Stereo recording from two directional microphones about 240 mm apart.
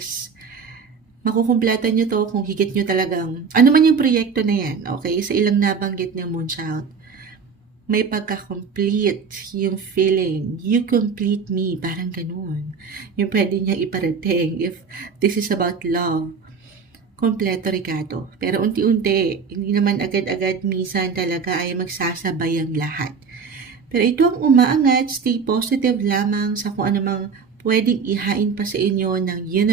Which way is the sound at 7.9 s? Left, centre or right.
Right.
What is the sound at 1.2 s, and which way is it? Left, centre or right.
Speech, right.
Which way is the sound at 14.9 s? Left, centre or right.
Right.